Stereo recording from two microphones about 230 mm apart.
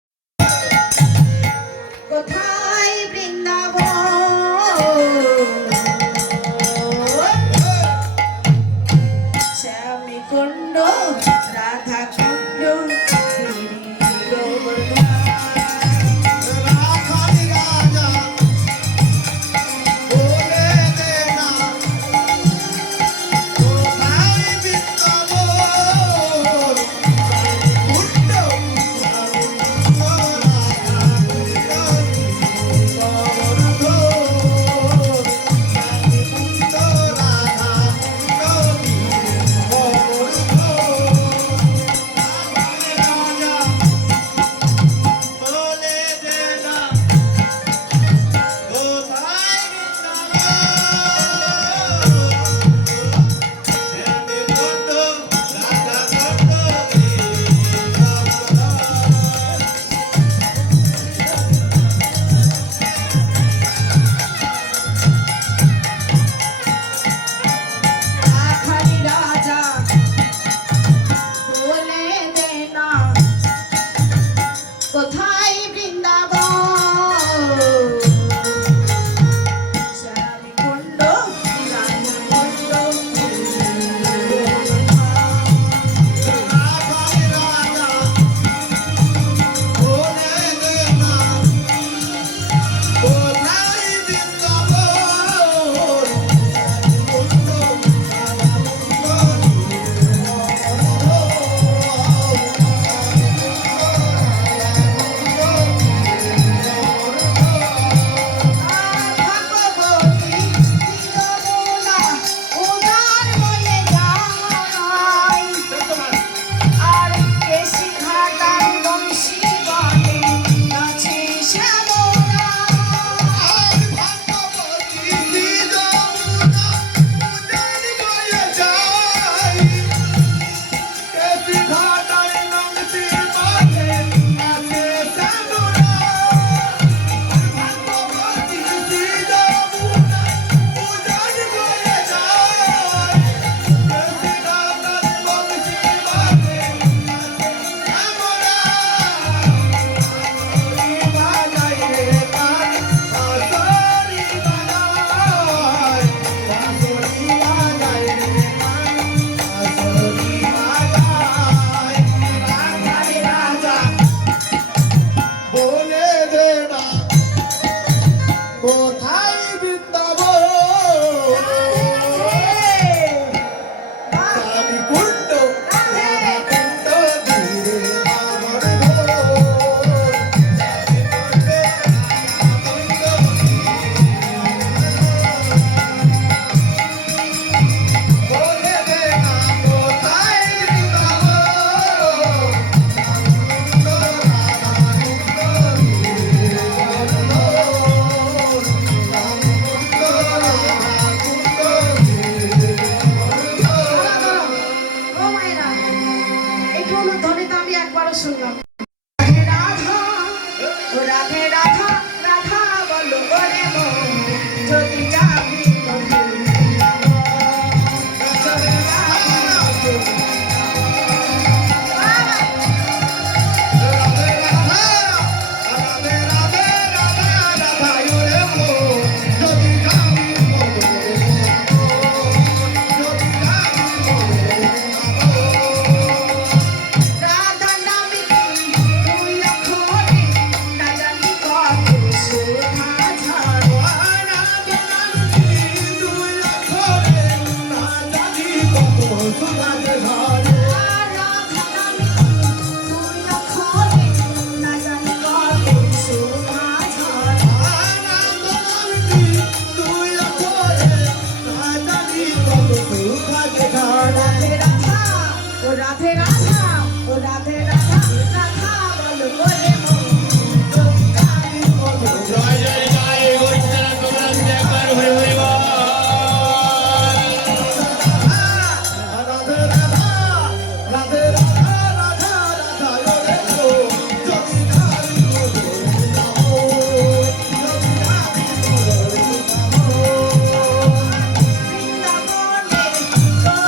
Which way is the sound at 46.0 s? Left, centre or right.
Left.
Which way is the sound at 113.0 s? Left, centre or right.
Left.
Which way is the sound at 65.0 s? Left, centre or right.
Left.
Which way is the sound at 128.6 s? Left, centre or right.
Left.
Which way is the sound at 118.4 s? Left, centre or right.
Centre.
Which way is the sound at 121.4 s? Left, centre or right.
Left.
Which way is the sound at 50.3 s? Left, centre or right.
Left.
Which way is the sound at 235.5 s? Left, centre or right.
Left.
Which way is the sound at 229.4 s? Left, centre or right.
Left.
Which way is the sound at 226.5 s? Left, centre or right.
Left.